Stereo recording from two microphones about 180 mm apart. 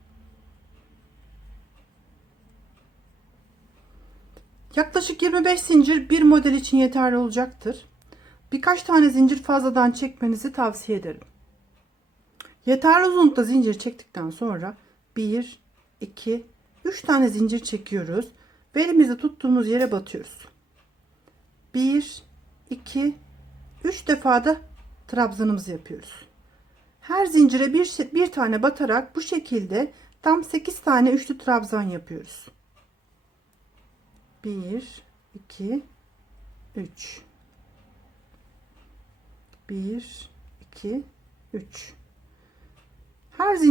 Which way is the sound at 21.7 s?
20° right (ahead or behind).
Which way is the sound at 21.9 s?
20° right (ahead or behind).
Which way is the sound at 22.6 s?
20° right (ahead or behind).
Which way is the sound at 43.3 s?
20° right (ahead or behind).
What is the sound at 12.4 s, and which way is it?
Speech, 20° right (ahead or behind).